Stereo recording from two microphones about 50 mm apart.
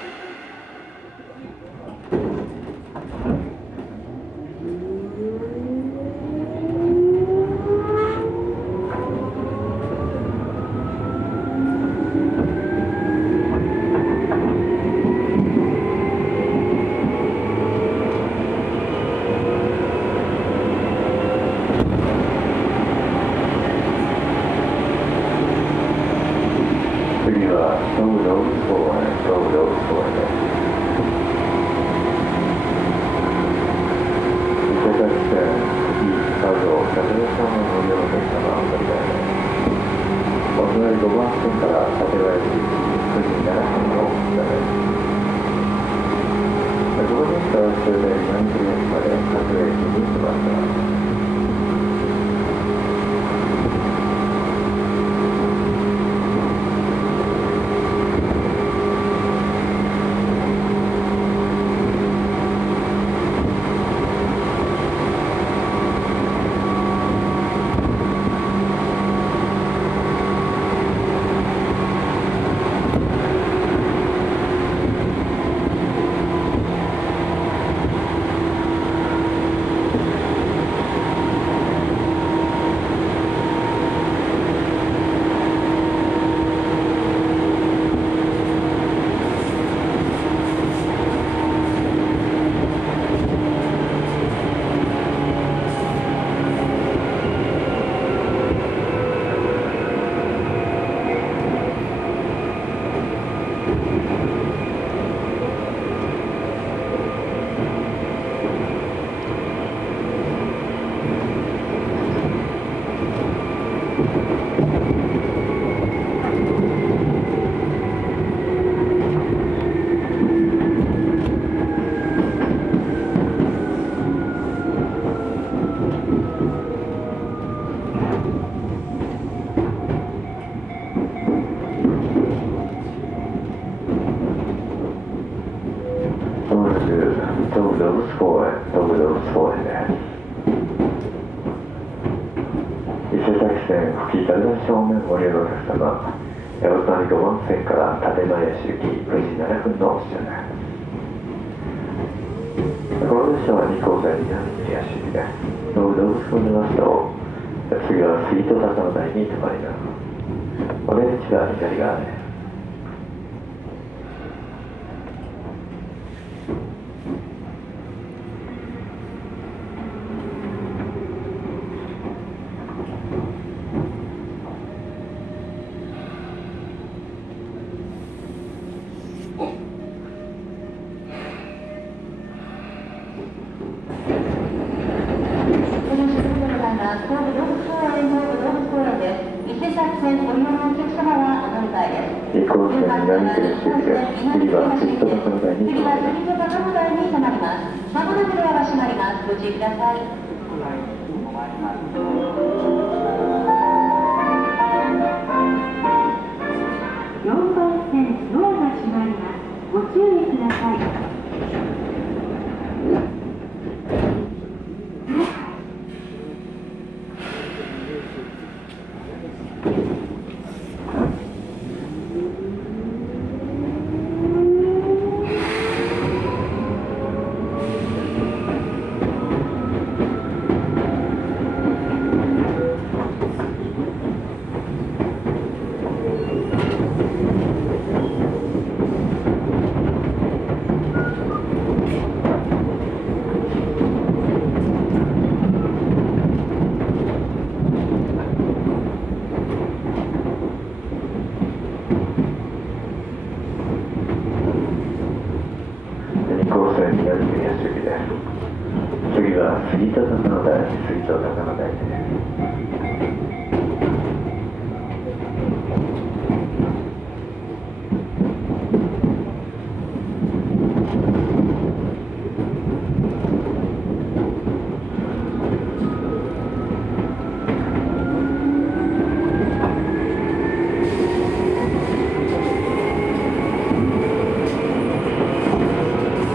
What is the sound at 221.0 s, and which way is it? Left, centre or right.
Thunder, right.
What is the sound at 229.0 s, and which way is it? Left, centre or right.
Train, right.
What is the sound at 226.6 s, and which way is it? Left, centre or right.
Vehicle, centre.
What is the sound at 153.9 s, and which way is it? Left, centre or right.
Speech, centre.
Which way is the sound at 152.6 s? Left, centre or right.
Right.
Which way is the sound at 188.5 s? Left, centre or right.
Centre.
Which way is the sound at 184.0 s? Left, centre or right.
Centre.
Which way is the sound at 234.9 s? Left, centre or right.
Centre.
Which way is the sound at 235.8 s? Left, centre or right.
Centre.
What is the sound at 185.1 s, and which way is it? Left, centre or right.
Train, right.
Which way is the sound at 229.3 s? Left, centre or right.
Centre.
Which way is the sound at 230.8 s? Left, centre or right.
Centre.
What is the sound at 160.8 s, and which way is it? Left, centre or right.
Speech, centre.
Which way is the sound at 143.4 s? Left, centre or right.
Centre.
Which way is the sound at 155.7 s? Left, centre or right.
Centre.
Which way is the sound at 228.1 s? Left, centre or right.
Centre.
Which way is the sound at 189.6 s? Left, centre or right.
Right.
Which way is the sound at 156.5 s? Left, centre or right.
Centre.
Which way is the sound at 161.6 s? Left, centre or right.
Centre.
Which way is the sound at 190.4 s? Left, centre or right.
Centre.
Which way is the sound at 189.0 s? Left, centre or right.
Right.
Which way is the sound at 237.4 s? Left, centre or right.
Centre.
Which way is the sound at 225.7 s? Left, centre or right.
Right.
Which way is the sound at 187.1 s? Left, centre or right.
Right.